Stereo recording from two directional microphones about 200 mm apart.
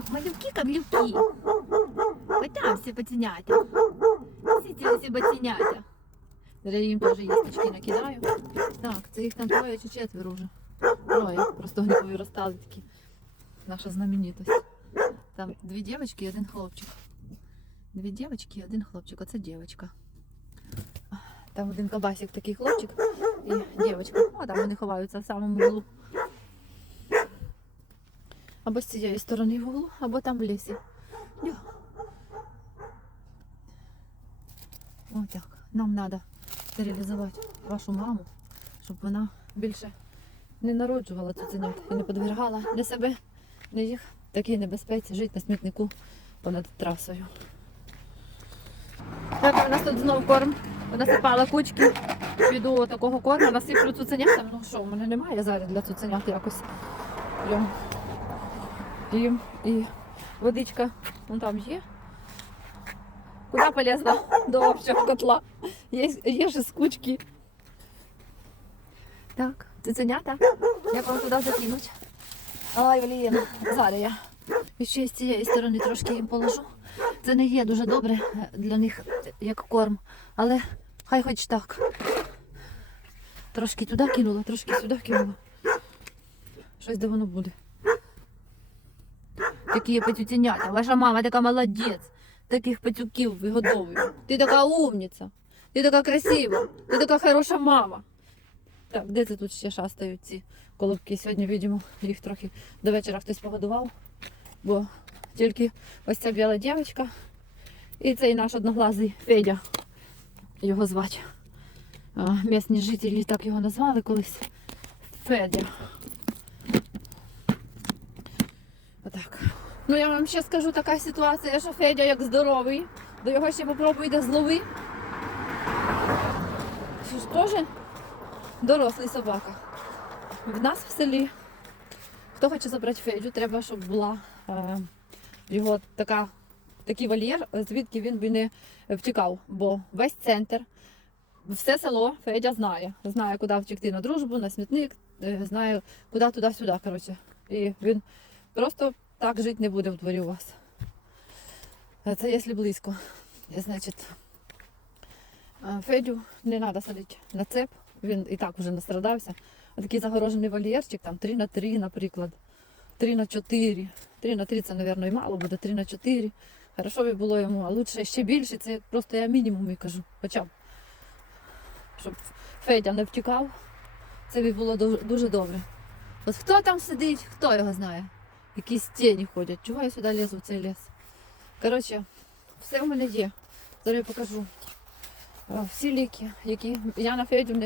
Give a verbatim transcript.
Малюки камлюки. Ось там всі бацінята. Всі ці всі бацінята. Зараз їм теж їсточки накидаю. Так, це їх там троє чи четверо вже. Троє. Просто вони повиростали такі. Наша знаменитость. Там дві дівчинки і один хлопчик. Дві дівчинки і один хлопчик. Оце дівчинка. Там один кабасик такий хлопчик і дівчинка. А там вони ховаються в самому углу. Або з цієї сторони в углу, або там в лісі. Йо. Отак. Нам треба стерилізувати вашу маму, щоб вона більше не народжувала цуценят і не підвергала не себе, не їх такій небезпеці жити на смітнику понад трасою. Так, у нас тут знову корм. Насипала кучки, піду такого корму, насиплю цуценятам. Ну що, в мене немає зараз для цуценят якось. І, і водичка, вон там є. Куди полезла? До общого котла. Є, є ж з кучки. Так, цуценята, як вам туди закинуть? Ой, блін, зараз я ще з цієї сторони трошки їм положу. Це не є дуже добре для них як корм, але хай хоч так. Трошки туди кинула, трошки сюди кинула. Щось де воно буде. Такі пацюценята. Ваша мама така молодець. Таких пацюків вигодовує. Ти така умниця. Ти така красива. Ти така хороша мама. Так, де це тут ще шастають ці колобки? Сьогодні, видимо, їх трохи до вечора хтось погодував. Бо тільки ось ця біла дівчинка і цей наш одноглазий Федя. Його звати. Місні жителі так його назвали колись. Федя. Отак. Ну я вам ще скажу, така ситуація, що Федя як здоровий. До його ще попробуйте злови. Що ж теж дорослий собака. В нас в селі, хто хоче забрати Федю, треба, щоб була е, його така, такий вольєр, звідки він би не втікав. Бо весь центр, все село Федя знає. Знає, куди втекти на дружбу, на смітник, е, знає, куди туди-сюди, коротше. І він просто так жити не буде в дворі у вас. Це якщо близько. Значить, Федю не треба садити на цеп, він і так вже настрадався. Такий загорожений вольєрчик, там три на три, наприклад, три на чотири. три на три це, мабуть, і мало буде, три на чотири. Хорошо би було йому, а лучше ще більше, це просто я мінімум і кажу, хоча б. Щоб Федя не втікав, це би було дуже добре. От хто там сидить, хто його знає. Якісь тіні ходять. Чого я сюди лізу в цей ліс? Коротше, все в мене є. Зараз я покажу. Всі ліки, які я на Федю не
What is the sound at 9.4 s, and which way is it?
Speech, 10° left (ahead or behind).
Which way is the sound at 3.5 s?
20° right (ahead or behind).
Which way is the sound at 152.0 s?
30° left (ahead or behind).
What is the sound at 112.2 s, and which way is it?
Speech, 30° left (ahead or behind).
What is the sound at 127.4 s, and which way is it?
Speech, 30° left (ahead or behind).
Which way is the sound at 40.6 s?
20° left (ahead or behind).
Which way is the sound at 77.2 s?
30° left (ahead or behind).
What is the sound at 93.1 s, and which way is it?
Speech, 20° left (ahead or behind).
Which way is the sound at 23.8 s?
5° left (ahead or behind).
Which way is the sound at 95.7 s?
45° left (ahead or behind).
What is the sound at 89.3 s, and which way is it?
Dog, 5° left (ahead or behind).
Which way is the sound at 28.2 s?
25° left (ahead or behind).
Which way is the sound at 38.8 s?
10° left (ahead or behind).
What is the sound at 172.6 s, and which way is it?
Speech, 40° left (ahead or behind).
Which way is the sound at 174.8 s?
50° left (ahead or behind).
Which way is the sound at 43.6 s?
60° right (ahead or behind).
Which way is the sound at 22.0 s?
25° left (ahead or behind).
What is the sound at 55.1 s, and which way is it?
A woman's voice, 15° left (ahead or behind).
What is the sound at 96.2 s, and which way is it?
Speech, 15° left (ahead or behind).